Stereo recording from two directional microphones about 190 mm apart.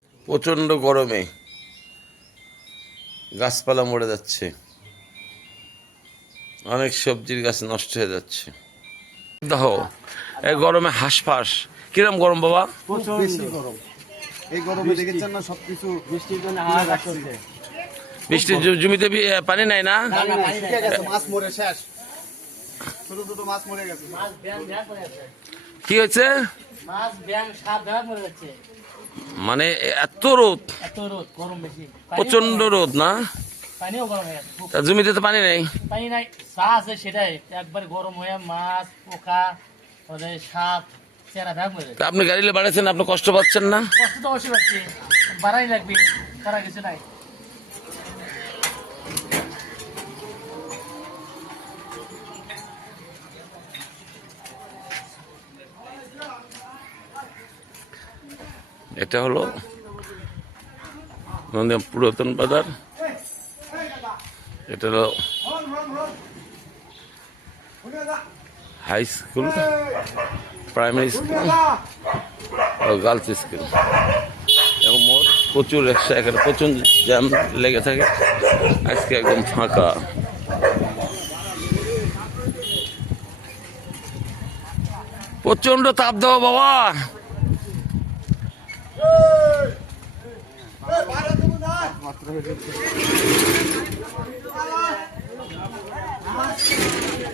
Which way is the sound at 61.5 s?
10° left (ahead or behind).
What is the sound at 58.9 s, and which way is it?
Speech, 15° left (ahead or behind).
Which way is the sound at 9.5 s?
15° left (ahead or behind).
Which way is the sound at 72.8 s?
25° left (ahead or behind).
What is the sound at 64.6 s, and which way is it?
Speech, 15° left (ahead or behind).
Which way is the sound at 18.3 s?
10° left (ahead or behind).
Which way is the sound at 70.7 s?
20° left (ahead or behind).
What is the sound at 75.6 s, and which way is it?
A man's voice, 30° left (ahead or behind).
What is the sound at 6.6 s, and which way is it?
Speech, 5° left (ahead or behind).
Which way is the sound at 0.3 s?
15° left (ahead or behind).